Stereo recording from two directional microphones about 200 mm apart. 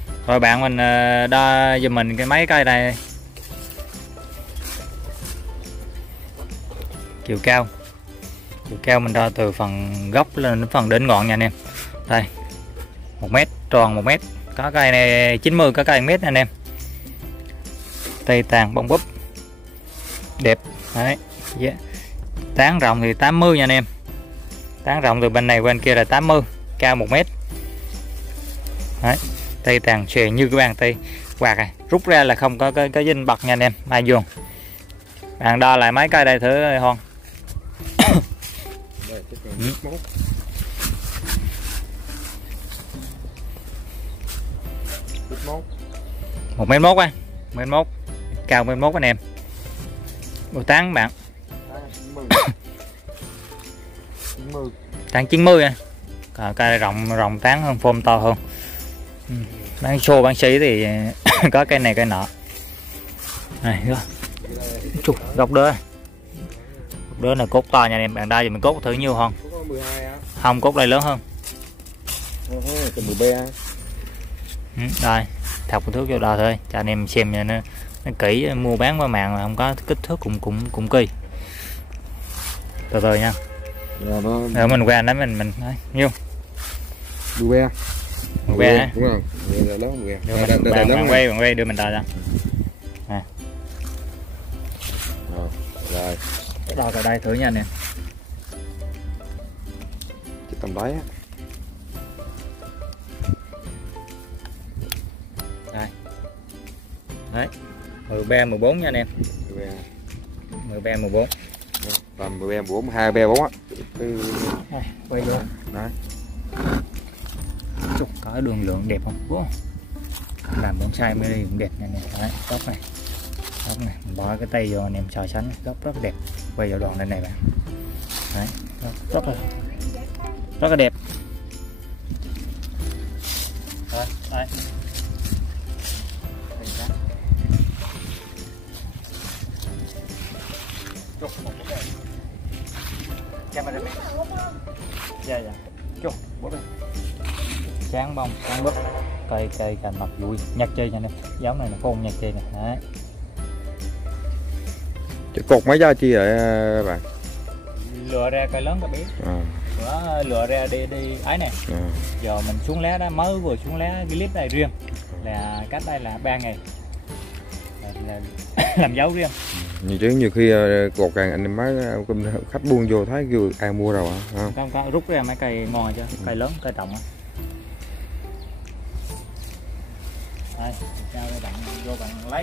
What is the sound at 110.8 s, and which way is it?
Speech, 55° left (ahead or behind).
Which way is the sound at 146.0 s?
15° left (ahead or behind).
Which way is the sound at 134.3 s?
40° left (ahead or behind).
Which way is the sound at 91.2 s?
5° left (ahead or behind).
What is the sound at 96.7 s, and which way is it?
Speech, 50° left (ahead or behind).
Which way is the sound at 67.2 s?
5° left (ahead or behind).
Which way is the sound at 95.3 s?
20° right (ahead or behind).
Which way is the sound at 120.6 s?
60° left (ahead or behind).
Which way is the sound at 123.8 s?
50° left (ahead or behind).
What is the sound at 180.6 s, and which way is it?
Music, 35° left (ahead or behind).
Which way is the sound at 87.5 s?
45° right (ahead or behind).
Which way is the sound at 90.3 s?
50° right (ahead or behind).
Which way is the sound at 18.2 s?
5° right (ahead or behind).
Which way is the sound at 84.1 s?
25° left (ahead or behind).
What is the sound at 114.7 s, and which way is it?
Speech, 40° left (ahead or behind).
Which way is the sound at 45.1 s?
Centre (ahead or behind).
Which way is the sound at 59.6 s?
5° left (ahead or behind).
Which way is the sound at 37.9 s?
Centre (ahead or behind).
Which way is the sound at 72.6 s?
30° left (ahead or behind).